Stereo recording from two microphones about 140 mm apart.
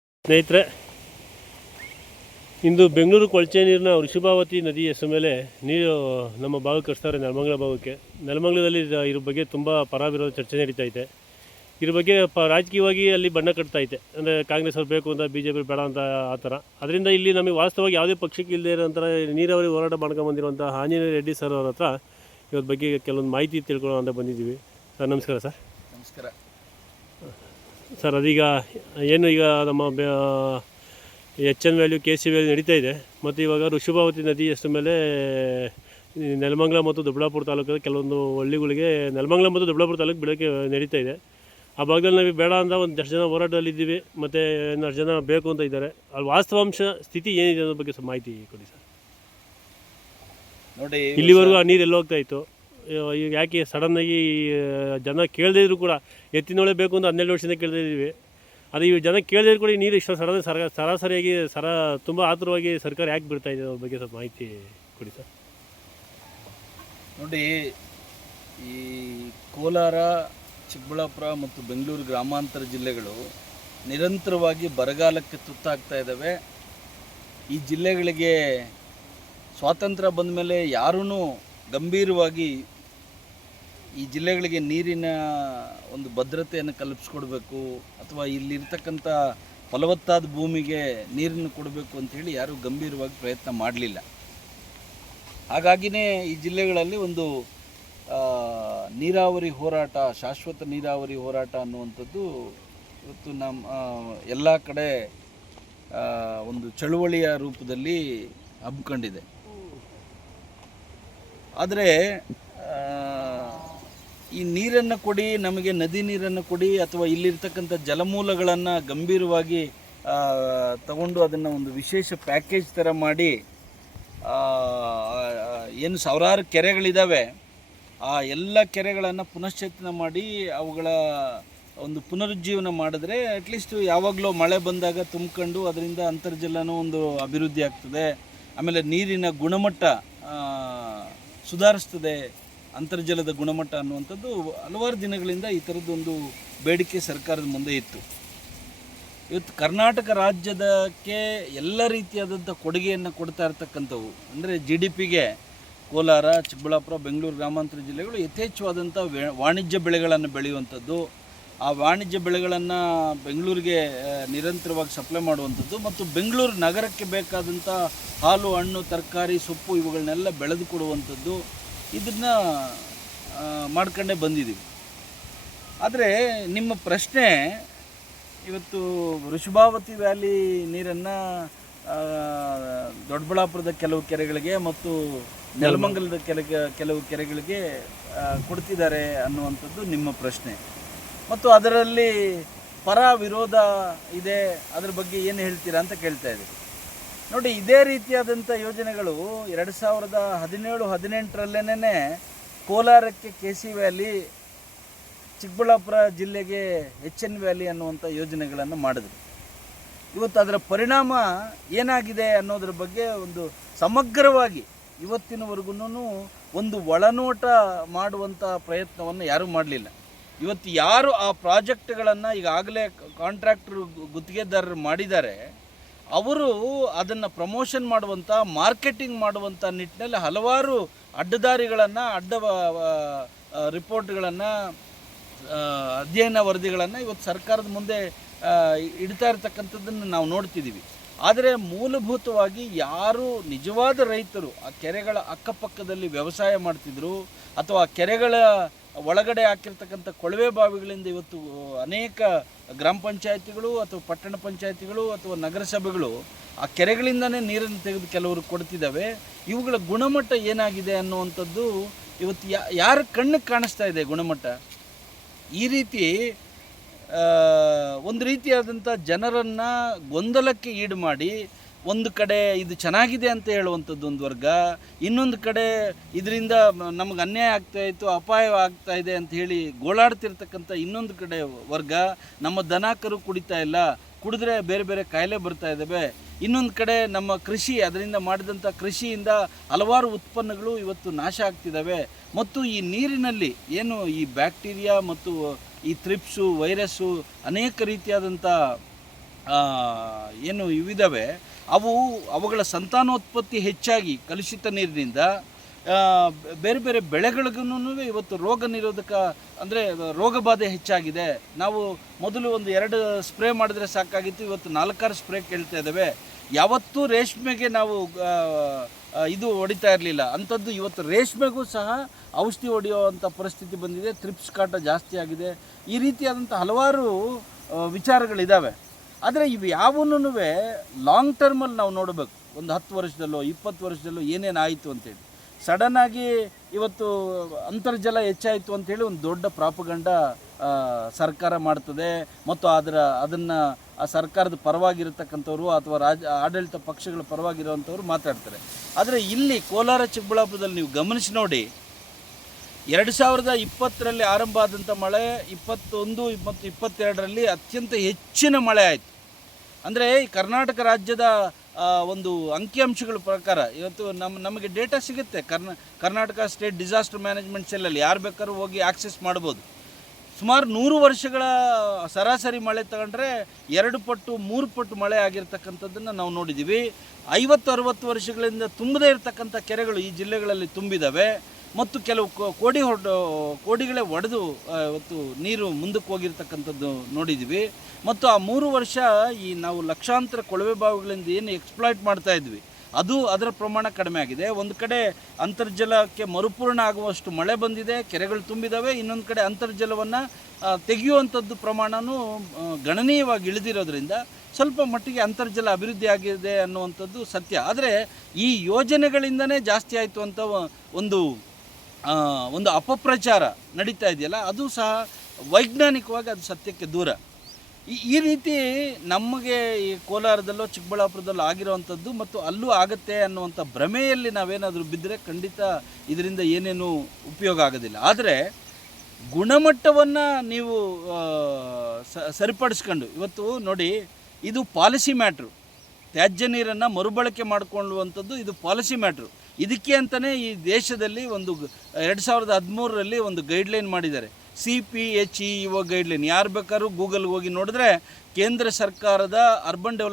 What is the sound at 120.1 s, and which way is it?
Speech, 20° left (ahead or behind).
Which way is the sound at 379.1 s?
5° right (ahead or behind).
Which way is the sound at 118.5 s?
Centre (ahead or behind).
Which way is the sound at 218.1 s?
5° right (ahead or behind).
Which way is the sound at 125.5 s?
5° left (ahead or behind).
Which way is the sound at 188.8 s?
15° right (ahead or behind).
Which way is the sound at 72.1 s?
10° right (ahead or behind).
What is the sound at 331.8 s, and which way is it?
Speech, centre (ahead or behind).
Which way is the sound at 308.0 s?
5° right (ahead or behind).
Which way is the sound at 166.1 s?
Centre (ahead or behind).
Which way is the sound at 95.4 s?
5° right (ahead or behind).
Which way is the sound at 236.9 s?
Centre (ahead or behind).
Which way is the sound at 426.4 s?
10° right (ahead or behind).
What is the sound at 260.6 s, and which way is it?
Speech, 5° right (ahead or behind).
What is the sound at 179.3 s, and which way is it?
Speech, 10° right (ahead or behind).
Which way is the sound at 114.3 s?
5° right (ahead or behind).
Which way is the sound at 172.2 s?
5° left (ahead or behind).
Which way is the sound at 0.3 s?
10° left (ahead or behind).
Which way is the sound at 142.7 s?
Centre (ahead or behind).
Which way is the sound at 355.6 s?
Centre (ahead or behind).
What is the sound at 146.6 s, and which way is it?
Speech, centre (ahead or behind).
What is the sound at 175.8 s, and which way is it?
Speech, 5° left (ahead or behind).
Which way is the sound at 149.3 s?
Centre (ahead or behind).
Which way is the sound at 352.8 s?
Centre (ahead or behind).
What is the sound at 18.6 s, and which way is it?
Speech, 20° right (ahead or behind).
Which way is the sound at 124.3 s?
10° left (ahead or behind).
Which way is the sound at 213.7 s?
20° right (ahead or behind).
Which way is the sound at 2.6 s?
5° left (ahead or behind).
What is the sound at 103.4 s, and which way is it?
Speech, 10° right (ahead or behind).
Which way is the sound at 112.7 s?
5° right (ahead or behind).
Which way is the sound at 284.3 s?
Centre (ahead or behind).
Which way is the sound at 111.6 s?
Centre (ahead or behind).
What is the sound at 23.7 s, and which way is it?
A man's voice, centre (ahead or behind).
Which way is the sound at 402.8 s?
5° right (ahead or behind).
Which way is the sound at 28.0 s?
5° left (ahead or behind).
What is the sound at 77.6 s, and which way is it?
Speech, 5° right (ahead or behind).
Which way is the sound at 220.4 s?
Centre (ahead or behind).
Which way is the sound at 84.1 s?
5° right (ahead or behind).